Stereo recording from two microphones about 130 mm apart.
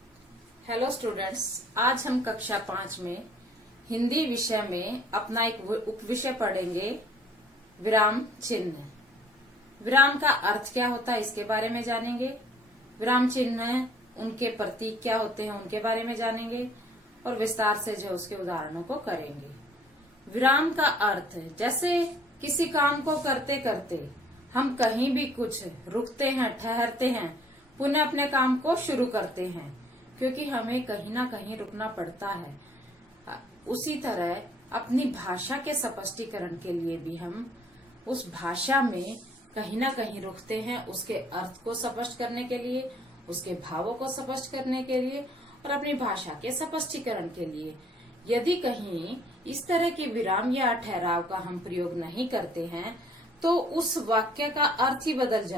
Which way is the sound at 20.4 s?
15° right (ahead or behind).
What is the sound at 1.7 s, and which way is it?
A woman's voice, 20° right (ahead or behind).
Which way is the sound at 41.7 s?
40° right (ahead or behind).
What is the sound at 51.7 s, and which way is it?
A woman's voice, 35° right (ahead or behind).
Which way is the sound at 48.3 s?
45° right (ahead or behind).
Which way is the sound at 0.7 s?
45° right (ahead or behind).